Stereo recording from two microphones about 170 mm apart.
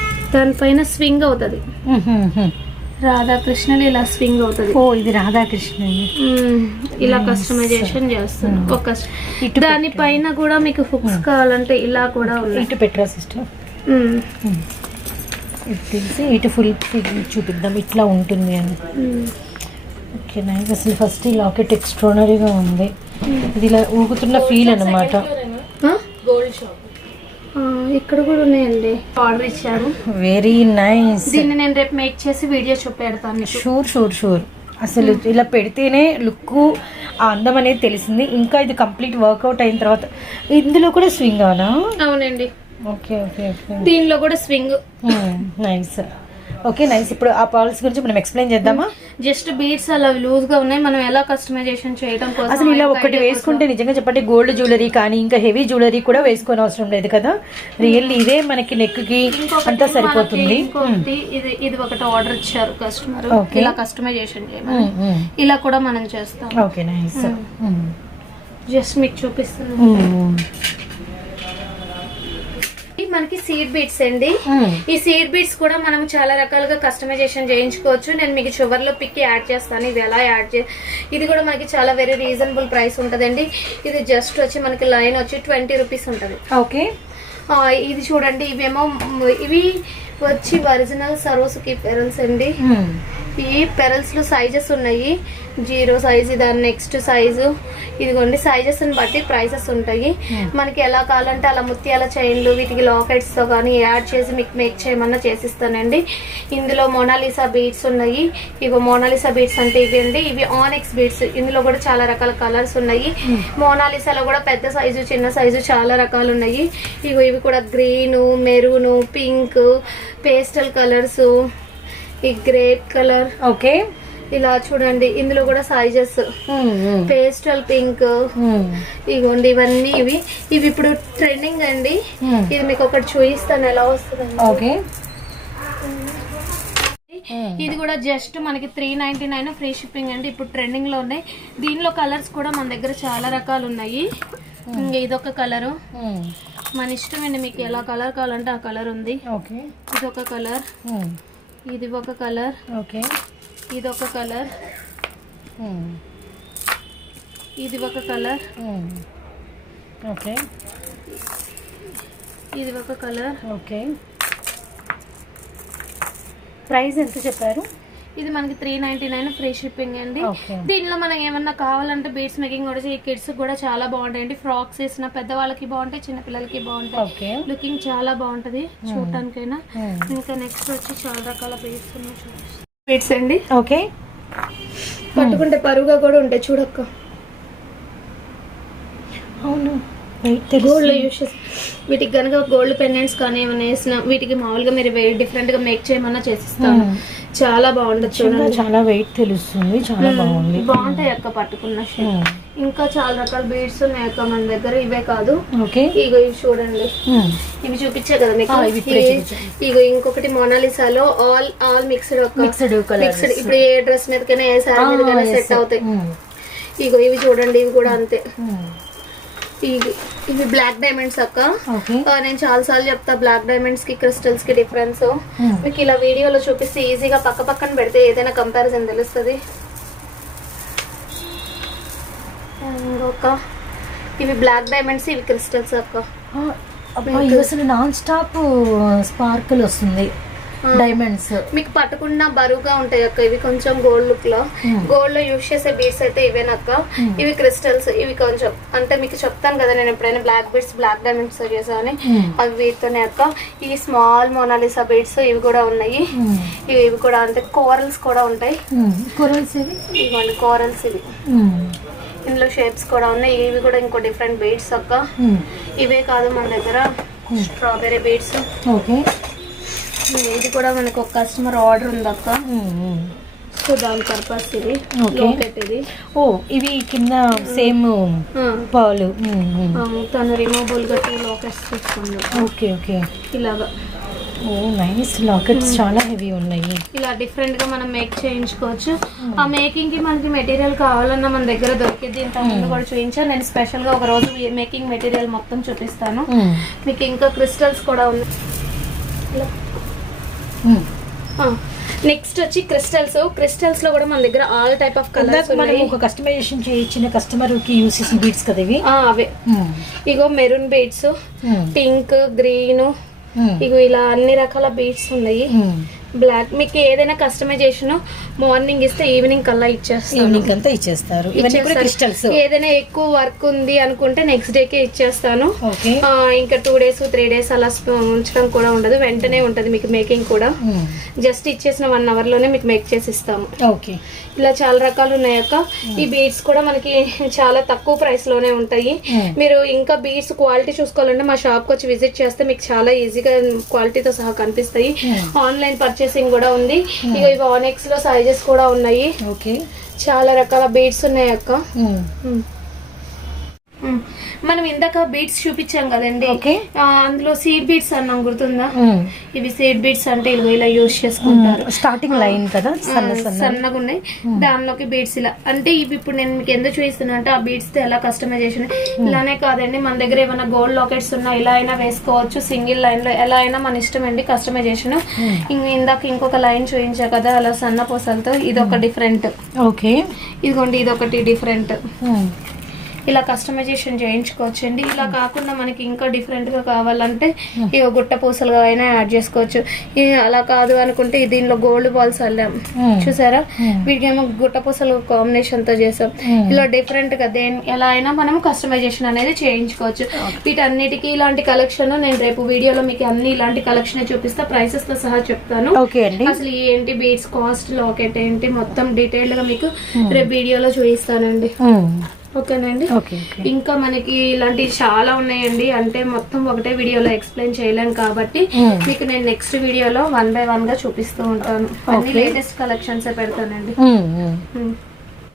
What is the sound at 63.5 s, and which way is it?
A woman's voice, 25° right (ahead or behind).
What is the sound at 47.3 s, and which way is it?
Speech, centre (ahead or behind).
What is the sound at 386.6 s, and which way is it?
A woman's voice, 40° left (ahead or behind).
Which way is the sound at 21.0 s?
10° right (ahead or behind).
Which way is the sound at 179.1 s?
20° right (ahead or behind).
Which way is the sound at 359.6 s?
45° left (ahead or behind).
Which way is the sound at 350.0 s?
40° right (ahead or behind).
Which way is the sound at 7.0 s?
Centre (ahead or behind).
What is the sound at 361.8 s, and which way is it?
A woman's voice, 5° left (ahead or behind).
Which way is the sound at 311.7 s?
55° right (ahead or behind).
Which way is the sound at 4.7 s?
5° left (ahead or behind).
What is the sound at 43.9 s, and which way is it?
A woman's voice, centre (ahead or behind).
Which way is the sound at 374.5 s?
30° left (ahead or behind).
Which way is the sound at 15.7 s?
10° left (ahead or behind).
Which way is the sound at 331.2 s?
45° right (ahead or behind).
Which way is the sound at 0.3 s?
5° right (ahead or behind).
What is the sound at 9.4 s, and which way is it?
A woman's voice, 5° left (ahead or behind).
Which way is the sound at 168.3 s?
15° right (ahead or behind).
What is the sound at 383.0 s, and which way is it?
A woman's voice, 40° left (ahead or behind).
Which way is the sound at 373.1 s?
25° left (ahead or behind).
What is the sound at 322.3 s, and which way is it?
A woman's voice, 55° right (ahead or behind).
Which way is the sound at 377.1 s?
25° left (ahead or behind).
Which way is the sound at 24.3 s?
5° left (ahead or behind).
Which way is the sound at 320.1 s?
45° left (ahead or behind).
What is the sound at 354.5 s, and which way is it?
A woman's voice, 45° left (ahead or behind).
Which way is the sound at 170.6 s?
15° right (ahead or behind).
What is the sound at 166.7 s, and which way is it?
A woman's voice, 10° left (ahead or behind).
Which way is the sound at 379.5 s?
Centre (ahead or behind).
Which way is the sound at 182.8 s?
10° left (ahead or behind).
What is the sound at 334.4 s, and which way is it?
A woman's voice, 45° right (ahead or behind).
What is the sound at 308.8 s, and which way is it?
Speech, 35° right (ahead or behind).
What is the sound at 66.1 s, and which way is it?
A woman's voice, centre (ahead or behind).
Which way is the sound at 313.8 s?
50° right (ahead or behind).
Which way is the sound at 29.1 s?
5° left (ahead or behind).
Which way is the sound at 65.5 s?
20° right (ahead or behind).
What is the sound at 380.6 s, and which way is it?
A woman's voice, 25° left (ahead or behind).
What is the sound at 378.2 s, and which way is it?
A woman's voice, 25° left (ahead or behind).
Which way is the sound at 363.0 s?
55° left (ahead or behind).